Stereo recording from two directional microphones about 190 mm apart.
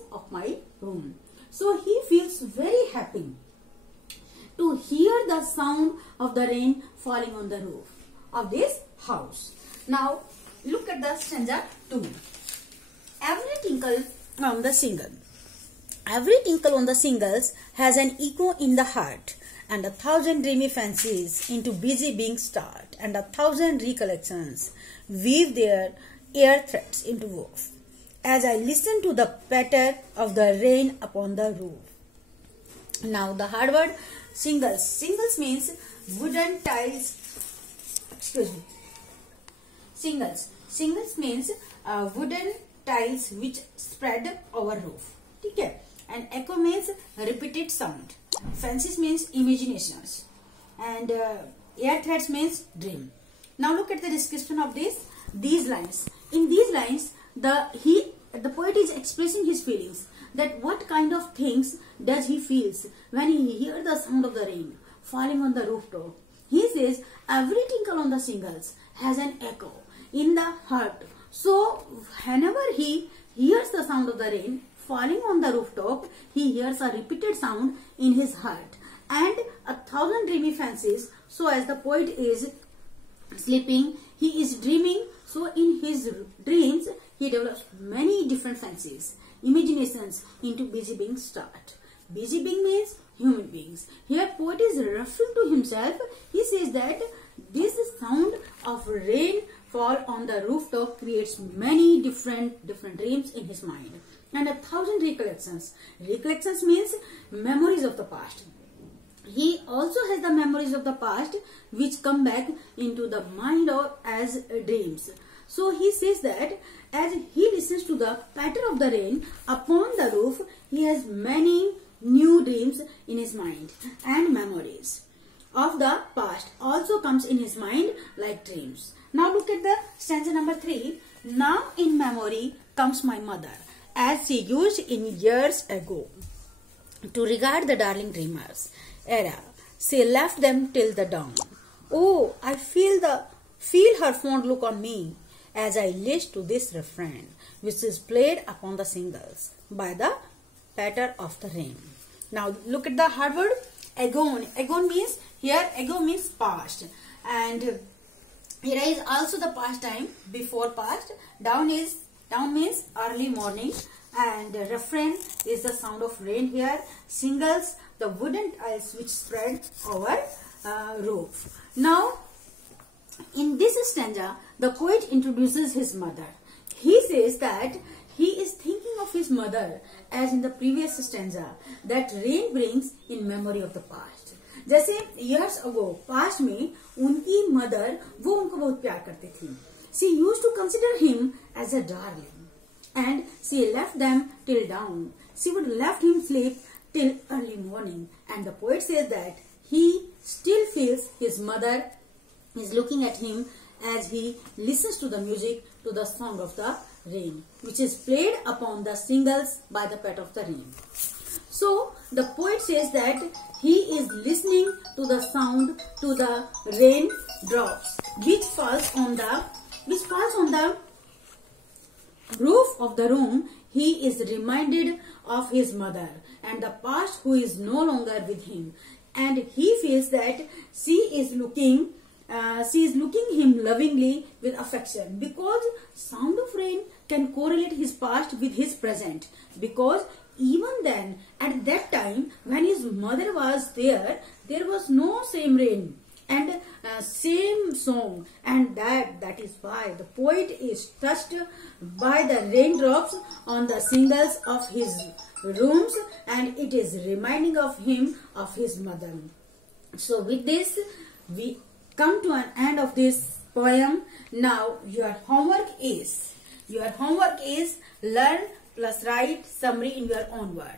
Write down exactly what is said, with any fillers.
of my room. So he feels very happy to hear the sound of the rain falling on the roof of this house. Now look at the stanza two. Every tinkle on the shingle. Every tinkle on the shingles has an echo in the heart, and a thousand dreamy fancies into busy beings start, and a thousand recollections weave their air threads into woof, as I listen to the patter of the rain upon the roof. Now the hard word shingles. Shingles means wooden tiles. Excuse me. Shingles. Shingles means uh, wooden tiles which spread over roof. Okay. And echo means repeated sound. Fancies means imaginations. And uh, air threads means dream. Now look at the description of this. These lines. In these lines, the he the poet is expressing his feelings. That what kind of things does he feels when he hears the sound of the rain falling on the rooftop. He says every tinkle on the shingles has an echo in the heart. So whenever he hears the sound of the rain falling on the rooftop, he hears a repeated sound in his heart and a thousand dreamy fancies. So as the poet is sleeping, he is dreaming. So in his dreams, he develops many different fancies, imaginations into busy beings start. Busy being means human beings. Here poet is referring to himself. He says that this sound of rain fall on the rooftop creates many different different dreams in his mind and a thousand recollections. Recollections means memories of the past. He also has the memories of the past which come back into the mind or as dreams. So he says that as he listens to the patter of the rain upon the roof, he has many new dreams in his mind, and memories of the past also comes in his mind like dreams. Now look at the stanza number three. Now in memory comes my mother, as she used in years ago to regard the darling dreamers era. She left them till the dawn. Oh, I feel the feel her fond look on me as I list to this refrain, which is played upon the shingles by the patter of the rain. Now look at the hard word agone. Agone means here ago means past, and here is also the past time before past. Down is down means early morning, and refrain is the sound of rain here. Shingles, the wooden tiles which spread over uh, roof. Now in this stanza, the poet introduces his mother. He says that he is thinking of his mother as in the previous stanza, that rain brings in memory of the past. जैसे years ago, past में उनकी mother वो उनको बहुत प्यार करती थी. She used to consider him as a darling, and she left them till dawn. She would left him sleep till early morning, and the poet says that he still feels his mother is looking at him as he listens to the music, to the sound of the rain, which is played upon the shingles by the patter of the rain. So the poet says that he is listening to the sound, to the rain drops which falls on the which falls on the roof of the room. He is reminded of his mother and the past who is no longer with him, and he feels that she is looking Uh, she is looking him lovingly with affection, because sound of rain can correlate his past with his present, because even then at that time when his mother was there, there was no same rain and uh, same song, and that that is why the poet is touched by the raindrops on the shingles of his rooms, and it is reminding of him of his mother. So with this we come to an end of this poem. Now your homework is your homework is learn plus write summary in your own words.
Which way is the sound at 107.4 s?
20° right (ahead or behind).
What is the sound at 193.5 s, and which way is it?
A woman's voice, 15° right (ahead or behind).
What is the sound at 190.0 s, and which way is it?
A woman's voice, 15° right (ahead or behind).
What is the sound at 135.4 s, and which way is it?
A woman's voice, centre (ahead or behind).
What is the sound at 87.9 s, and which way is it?
A woman's voice, 20° right (ahead or behind).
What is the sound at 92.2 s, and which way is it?
Speech, 20° right (ahead or behind).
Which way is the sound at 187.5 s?
15° right (ahead or behind).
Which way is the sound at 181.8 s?
10° right (ahead or behind).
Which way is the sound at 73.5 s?
20° right (ahead or behind).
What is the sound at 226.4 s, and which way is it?
A woman's voice, 25° right (ahead or behind).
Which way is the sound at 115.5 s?
25° right (ahead or behind).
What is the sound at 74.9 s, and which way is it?
A woman's voice, 20° right (ahead or behind).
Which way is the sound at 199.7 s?
20° right (ahead or behind).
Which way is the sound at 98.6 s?
25° right (ahead or behind).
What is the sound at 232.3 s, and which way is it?
A woman's voice, 25° right (ahead or behind).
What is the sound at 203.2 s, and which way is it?
A woman's voice, 20° right (ahead or behind).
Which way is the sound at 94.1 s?
20° right (ahead or behind).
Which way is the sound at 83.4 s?
20° right (ahead or behind).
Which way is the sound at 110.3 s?
20° right (ahead or behind).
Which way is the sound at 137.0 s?
Centre (ahead or behind).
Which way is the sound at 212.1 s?
25° right (ahead or behind).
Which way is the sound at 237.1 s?
25° right (ahead or behind).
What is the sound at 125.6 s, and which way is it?
A woman's voice, 20° right (ahead or behind).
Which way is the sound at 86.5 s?
20° right (ahead or behind).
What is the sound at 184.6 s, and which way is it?
A woman's voice, 15° right (ahead or behind).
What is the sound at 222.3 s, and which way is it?
A woman's voice, 20° right (ahead or behind).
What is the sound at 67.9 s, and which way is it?
A woman's voice, 20° right (ahead or behind).